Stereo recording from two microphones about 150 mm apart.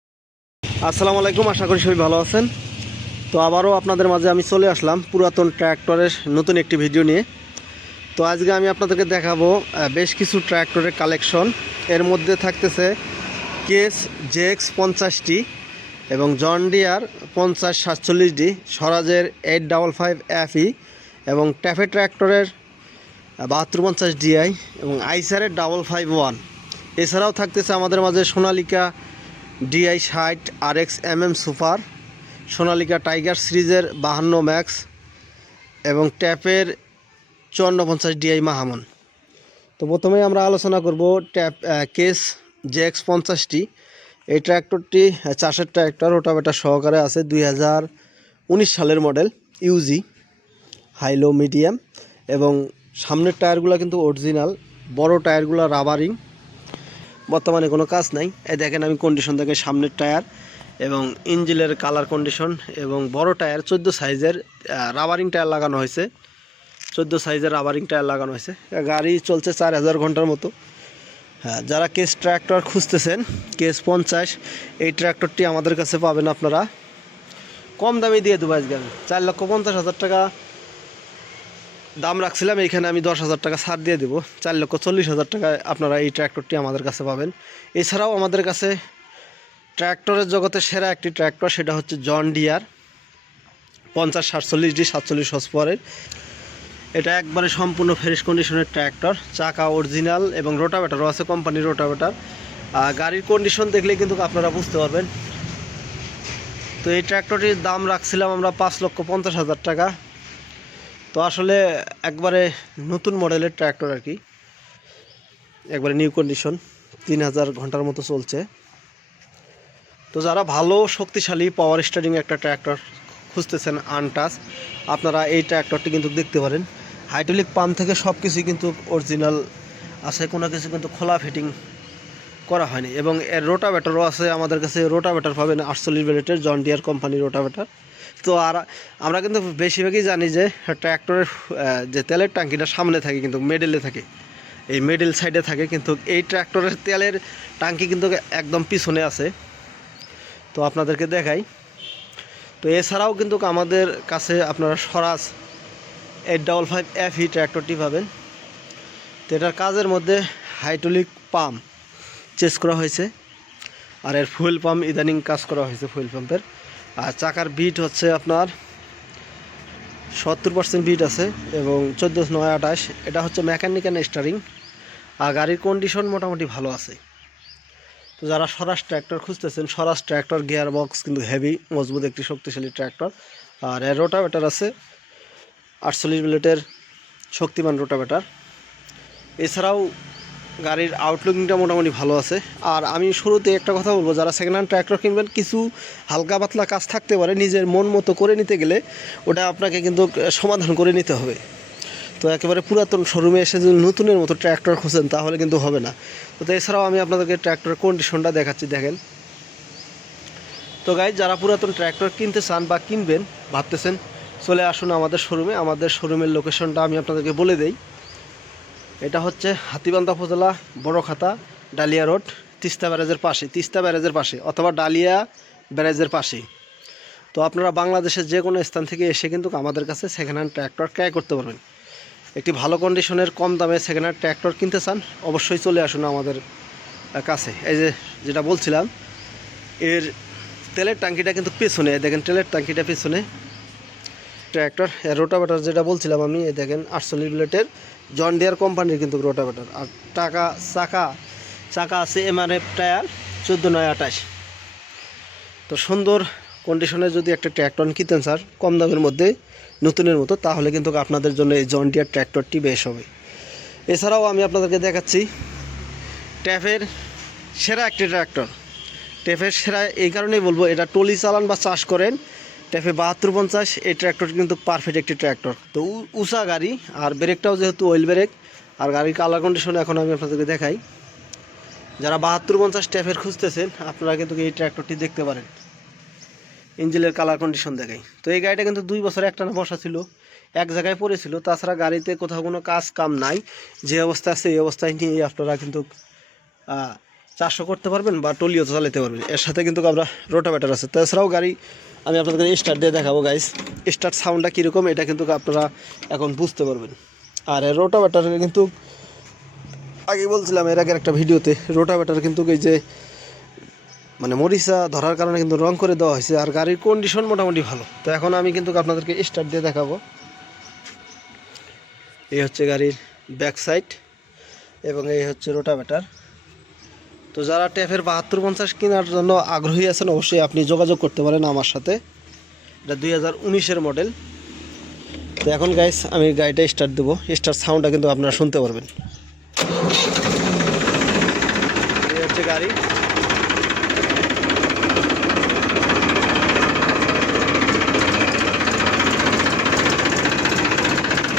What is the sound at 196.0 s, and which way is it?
Speech, centre (ahead or behind).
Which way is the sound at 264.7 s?
Centre (ahead or behind).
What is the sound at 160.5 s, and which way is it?
Speech, 15° right (ahead or behind).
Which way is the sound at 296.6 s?
15° left (ahead or behind).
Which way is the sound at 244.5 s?
5° right (ahead or behind).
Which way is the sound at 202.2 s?
15° right (ahead or behind).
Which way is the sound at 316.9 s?
Centre (ahead or behind).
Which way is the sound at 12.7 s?
15° right (ahead or behind).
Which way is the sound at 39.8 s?
25° left (ahead or behind).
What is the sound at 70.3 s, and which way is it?
Speech, 20° right (ahead or behind).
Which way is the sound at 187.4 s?
10° right (ahead or behind).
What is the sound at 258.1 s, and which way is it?
Speech, 15° right (ahead or behind).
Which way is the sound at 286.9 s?
15° right (ahead or behind).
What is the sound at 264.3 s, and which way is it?
A man's voice, 15° left (ahead or behind).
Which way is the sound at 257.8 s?
30° right (ahead or behind).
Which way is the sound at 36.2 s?
10° right (ahead or behind).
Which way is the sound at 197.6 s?
5° right (ahead or behind).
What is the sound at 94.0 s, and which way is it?
Speech, 10° right (ahead or behind).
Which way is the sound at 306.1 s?
45° right (ahead or behind).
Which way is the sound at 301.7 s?
30° right (ahead or behind).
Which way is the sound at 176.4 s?
10° right (ahead or behind).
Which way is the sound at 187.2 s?
10° right (ahead or behind).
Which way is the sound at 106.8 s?
5° right (ahead or behind).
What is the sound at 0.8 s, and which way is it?
Speech, 5° right (ahead or behind).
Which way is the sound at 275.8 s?
Centre (ahead or behind).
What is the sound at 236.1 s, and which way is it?
Speech, 10° left (ahead or behind).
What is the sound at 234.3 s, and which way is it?
Speech, centre (ahead or behind).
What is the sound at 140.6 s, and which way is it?
Speech, 10° right (ahead or behind).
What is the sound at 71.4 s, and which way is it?
Speech, 10° right (ahead or behind).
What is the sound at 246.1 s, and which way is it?
Speech, 10° left (ahead or behind).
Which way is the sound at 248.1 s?
20° right (ahead or behind).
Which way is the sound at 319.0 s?
30° right (ahead or behind).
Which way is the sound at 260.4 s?
20° right (ahead or behind).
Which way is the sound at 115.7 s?
Centre (ahead or behind).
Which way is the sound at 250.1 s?
20° right (ahead or behind).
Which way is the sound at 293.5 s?
20° right (ahead or behind).